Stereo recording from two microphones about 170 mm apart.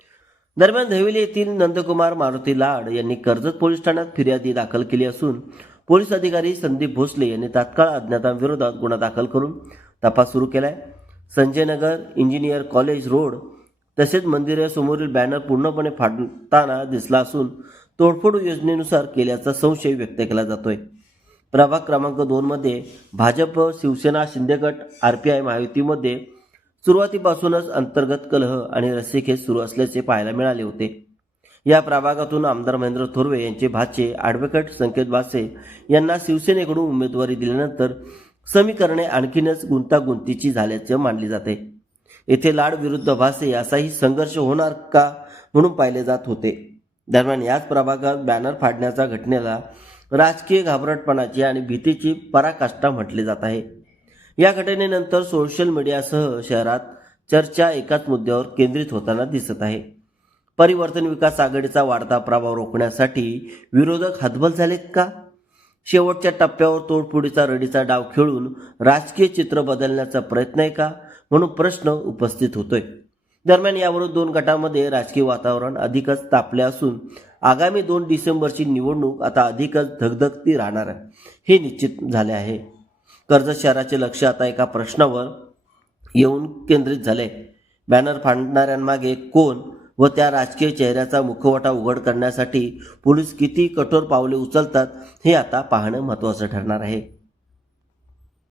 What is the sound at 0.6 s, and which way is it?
A man's voice, 10° right (ahead or behind).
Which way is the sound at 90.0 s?
15° right (ahead or behind).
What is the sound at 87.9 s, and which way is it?
A man's voice, 15° right (ahead or behind).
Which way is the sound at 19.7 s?
15° right (ahead or behind).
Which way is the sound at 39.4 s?
10° right (ahead or behind).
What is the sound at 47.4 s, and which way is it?
A man's voice, 15° right (ahead or behind).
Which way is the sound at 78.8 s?
15° right (ahead or behind).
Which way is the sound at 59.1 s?
10° right (ahead or behind).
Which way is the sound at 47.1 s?
Centre (ahead or behind).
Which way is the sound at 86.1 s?
Centre (ahead or behind).